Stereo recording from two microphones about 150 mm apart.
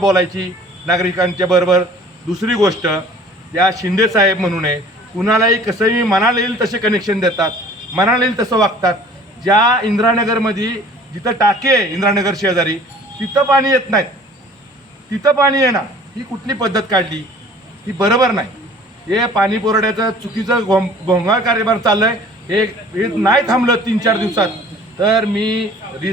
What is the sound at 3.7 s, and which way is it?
A man's voice, 20° right (ahead or behind).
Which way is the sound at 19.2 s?
25° right (ahead or behind).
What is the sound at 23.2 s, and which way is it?
A man's voice, 25° right (ahead or behind).